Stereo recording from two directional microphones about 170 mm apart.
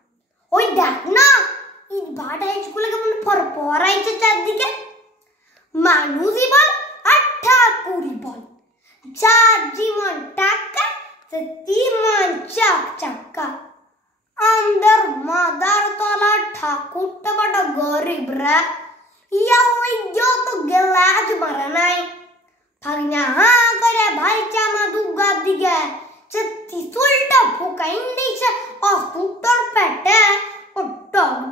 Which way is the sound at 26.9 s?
15° left (ahead or behind).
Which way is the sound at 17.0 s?
15° left (ahead or behind).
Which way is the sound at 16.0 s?
10° left (ahead or behind).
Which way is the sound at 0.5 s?
15° left (ahead or behind).